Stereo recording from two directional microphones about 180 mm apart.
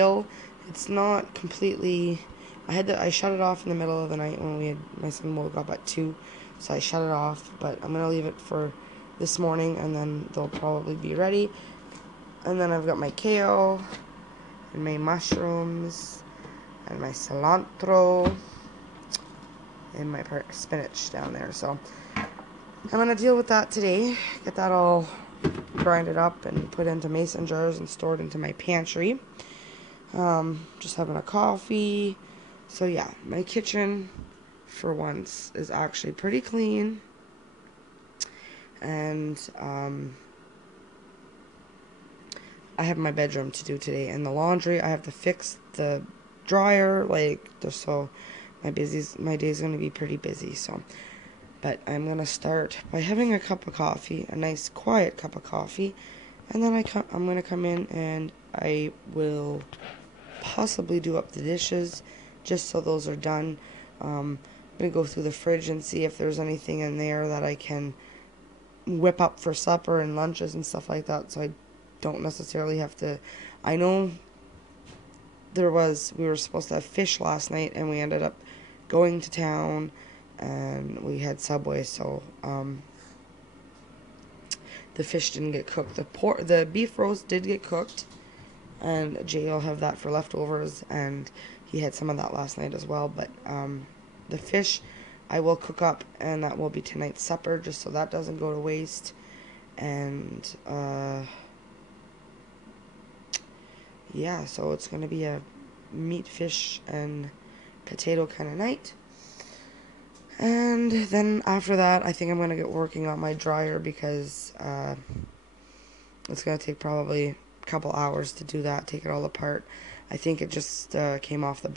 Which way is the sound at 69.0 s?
30° right (ahead or behind).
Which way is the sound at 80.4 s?
35° right (ahead or behind).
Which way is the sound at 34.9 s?
40° right (ahead or behind).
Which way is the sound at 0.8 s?
30° right (ahead or behind).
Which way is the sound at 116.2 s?
20° right (ahead or behind).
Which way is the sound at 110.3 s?
25° right (ahead or behind).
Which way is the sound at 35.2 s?
30° right (ahead or behind).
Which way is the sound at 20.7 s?
20° right (ahead or behind).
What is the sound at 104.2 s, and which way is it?
Speech, 30° right (ahead or behind).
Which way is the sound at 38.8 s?
30° right (ahead or behind).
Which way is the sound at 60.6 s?
25° right (ahead or behind).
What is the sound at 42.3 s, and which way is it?
Speech, 25° right (ahead or behind).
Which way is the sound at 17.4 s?
20° right (ahead or behind).